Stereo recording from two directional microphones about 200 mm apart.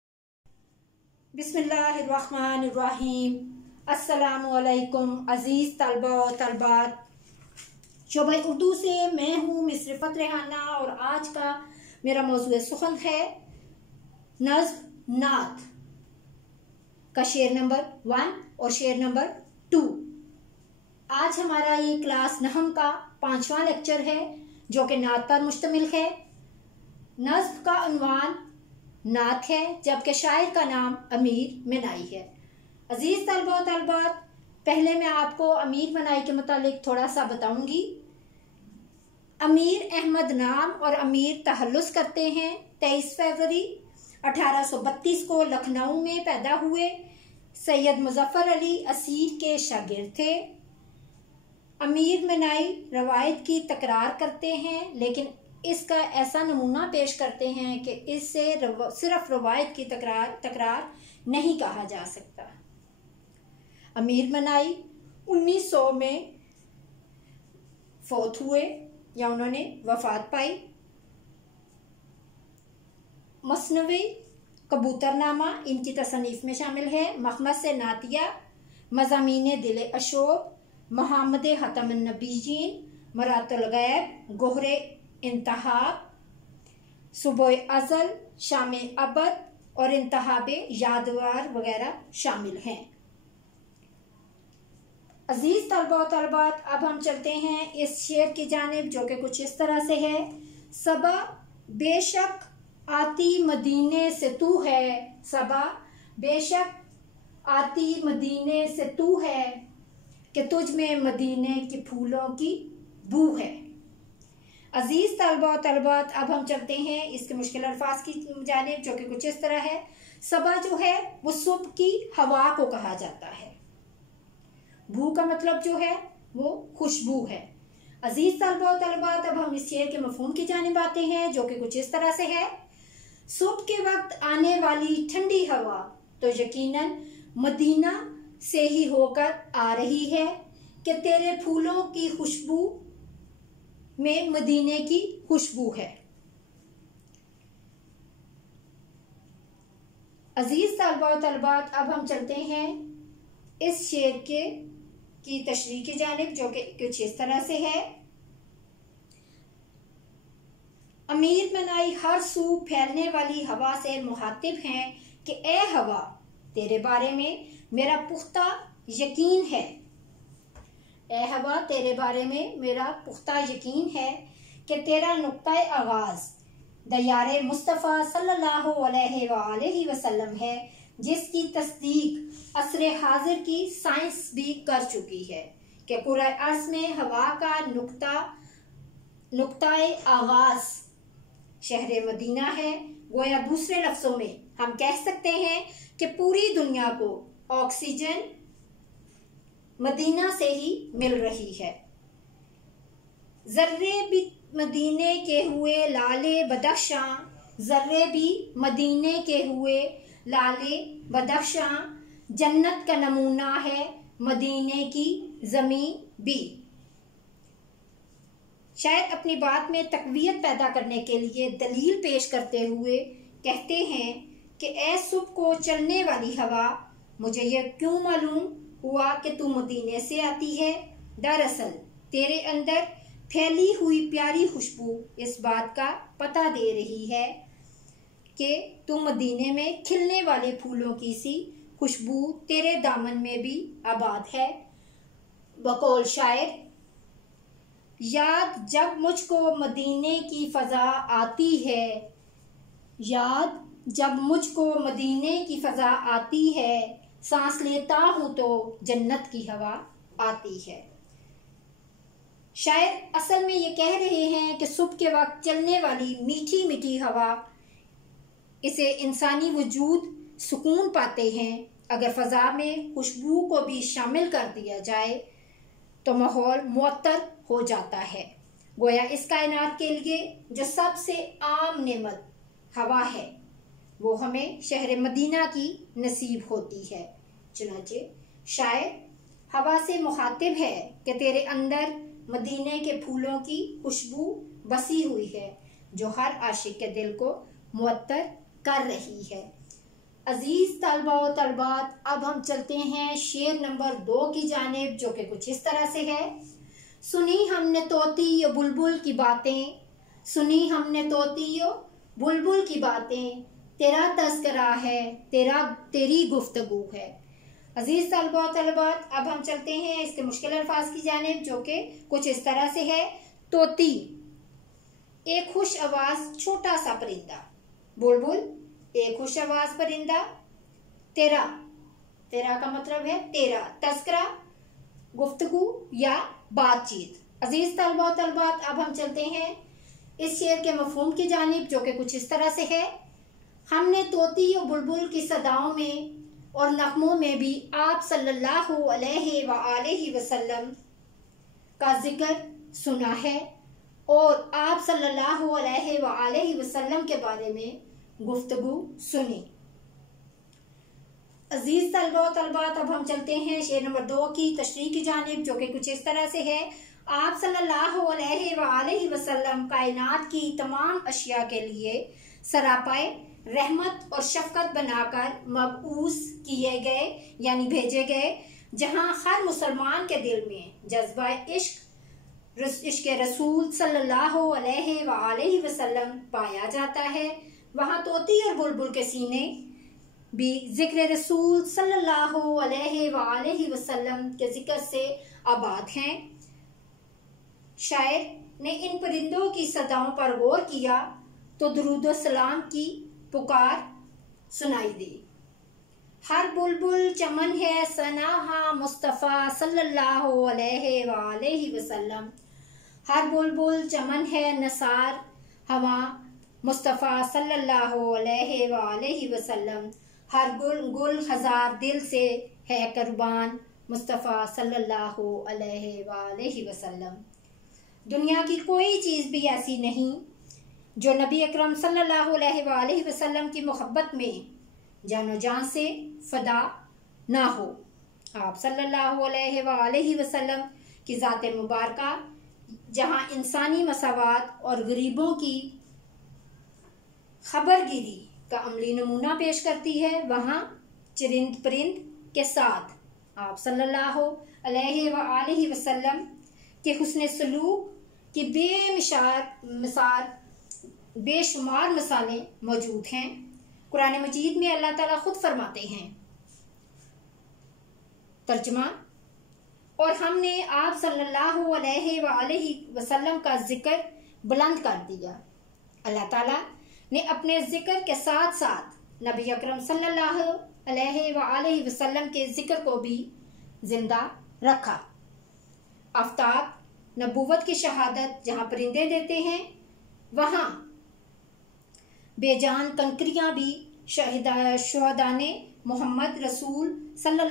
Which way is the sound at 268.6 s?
45° left (ahead or behind).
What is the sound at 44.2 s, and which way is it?
A woman's voice, 35° left (ahead or behind).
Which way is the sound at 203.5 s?
35° left (ahead or behind).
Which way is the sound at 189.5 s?
55° left (ahead or behind).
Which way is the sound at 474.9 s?
55° left (ahead or behind).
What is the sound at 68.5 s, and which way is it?
A woman's voice, 35° left (ahead or behind).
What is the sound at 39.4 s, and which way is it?
A woman's voice, 35° left (ahead or behind).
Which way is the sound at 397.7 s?
35° left (ahead or behind).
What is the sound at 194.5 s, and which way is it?
A woman's voice, 35° left (ahead or behind).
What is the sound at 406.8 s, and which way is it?
A woman's voice, 35° left (ahead or behind).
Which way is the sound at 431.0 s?
55° left (ahead or behind).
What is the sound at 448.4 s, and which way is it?
A woman's voice, 40° left (ahead or behind).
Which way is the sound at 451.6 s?
55° left (ahead or behind).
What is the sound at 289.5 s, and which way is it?
A woman's voice, 35° left (ahead or behind).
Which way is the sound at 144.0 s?
45° left (ahead or behind).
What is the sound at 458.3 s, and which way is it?
A woman's voice, 50° left (ahead or behind).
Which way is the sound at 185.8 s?
40° left (ahead or behind).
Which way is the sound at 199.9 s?
35° left (ahead or behind).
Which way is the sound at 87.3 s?
55° left (ahead or behind).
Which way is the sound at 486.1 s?
60° left (ahead or behind).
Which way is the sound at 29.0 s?
45° left (ahead or behind).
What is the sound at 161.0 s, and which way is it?
A woman's voice, 45° left (ahead or behind).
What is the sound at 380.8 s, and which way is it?
A woman's voice, 40° left (ahead or behind).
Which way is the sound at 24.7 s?
45° left (ahead or behind).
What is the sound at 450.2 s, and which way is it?
A woman's voice, 45° left (ahead or behind).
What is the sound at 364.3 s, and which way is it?
A woman's voice, 35° left (ahead or behind).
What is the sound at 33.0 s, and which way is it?
A woman's voice, 40° left (ahead or behind).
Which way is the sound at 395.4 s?
40° left (ahead or behind).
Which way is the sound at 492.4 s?
50° left (ahead or behind).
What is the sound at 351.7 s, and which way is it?
A woman's voice, 35° left (ahead or behind).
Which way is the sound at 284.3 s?
40° left (ahead or behind).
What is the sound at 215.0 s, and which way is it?
A woman's voice, 50° left (ahead or behind).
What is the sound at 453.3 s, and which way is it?
A woman's voice, 40° left (ahead or behind).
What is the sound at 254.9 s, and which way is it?
A woman's voice, 40° left (ahead or behind).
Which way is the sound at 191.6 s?
40° left (ahead or behind).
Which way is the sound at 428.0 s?
35° left (ahead or behind).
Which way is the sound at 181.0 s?
20° left (ahead or behind).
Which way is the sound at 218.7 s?
45° left (ahead or behind).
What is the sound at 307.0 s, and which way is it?
A woman's voice, 40° left (ahead or behind).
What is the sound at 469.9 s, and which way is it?
A woman's voice, 45° left (ahead or behind).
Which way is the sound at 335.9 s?
45° left (ahead or behind).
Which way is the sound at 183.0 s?
40° left (ahead or behind).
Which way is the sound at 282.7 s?
40° left (ahead or behind).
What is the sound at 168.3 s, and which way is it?
A woman's voice, 40° left (ahead or behind).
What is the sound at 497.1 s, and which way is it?
Speech, 35° left (ahead or behind).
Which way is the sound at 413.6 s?
45° left (ahead or behind).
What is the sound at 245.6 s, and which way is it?
A woman's voice, 25° left (ahead or behind).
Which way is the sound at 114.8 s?
50° left (ahead or behind).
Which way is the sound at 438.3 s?
55° left (ahead or behind).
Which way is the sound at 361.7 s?
35° left (ahead or behind).